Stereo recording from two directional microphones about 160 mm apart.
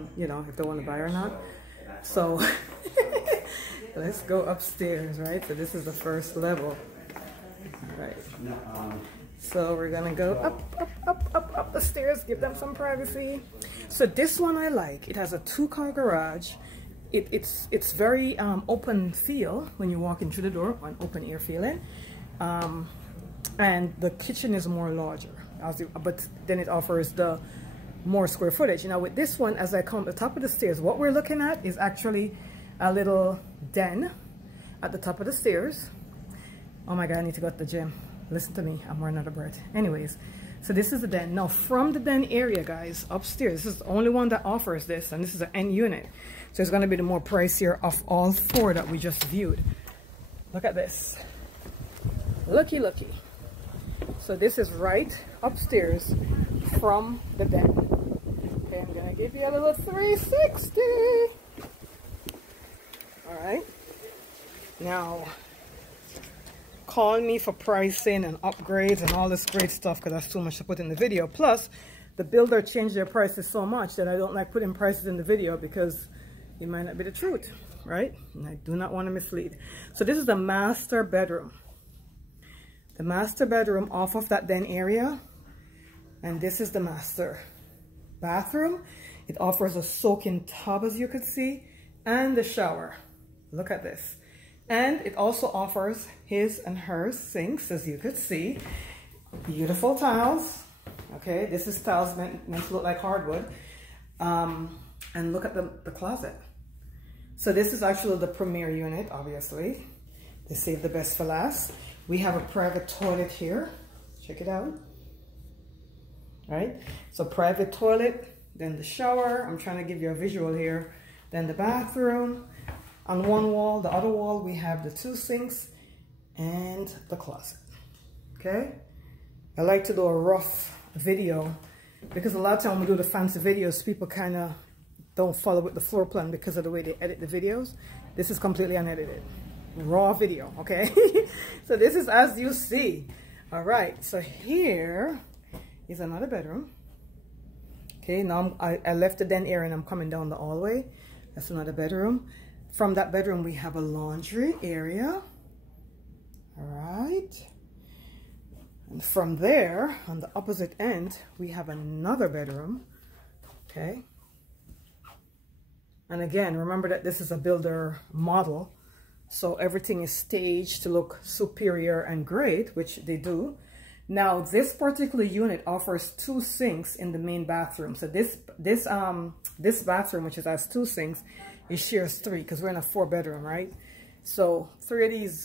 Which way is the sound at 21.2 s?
25° right (ahead or behind).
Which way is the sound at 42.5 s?
Centre (ahead or behind).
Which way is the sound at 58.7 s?
25° right (ahead or behind).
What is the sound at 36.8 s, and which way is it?
A woman's voice, 20° right (ahead or behind).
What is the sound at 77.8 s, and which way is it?
Speech, centre (ahead or behind).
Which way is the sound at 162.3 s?
25° right (ahead or behind).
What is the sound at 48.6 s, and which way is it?
A woman's voice, 10° left (ahead or behind).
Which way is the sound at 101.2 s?
10° right (ahead or behind).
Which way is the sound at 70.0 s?
5° left (ahead or behind).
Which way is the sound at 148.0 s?
20° right (ahead or behind).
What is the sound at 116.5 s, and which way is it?
Speech, 15° right (ahead or behind).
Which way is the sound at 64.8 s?
10° right (ahead or behind).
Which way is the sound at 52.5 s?
30° right (ahead or behind).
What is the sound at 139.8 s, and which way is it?
Speech, 25° right (ahead or behind).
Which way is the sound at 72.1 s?
15° right (ahead or behind).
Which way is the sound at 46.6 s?
10° left (ahead or behind).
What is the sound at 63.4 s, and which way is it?
Speech, 20° right (ahead or behind).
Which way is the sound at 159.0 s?
20° right (ahead or behind).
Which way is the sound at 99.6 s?
10° right (ahead or behind).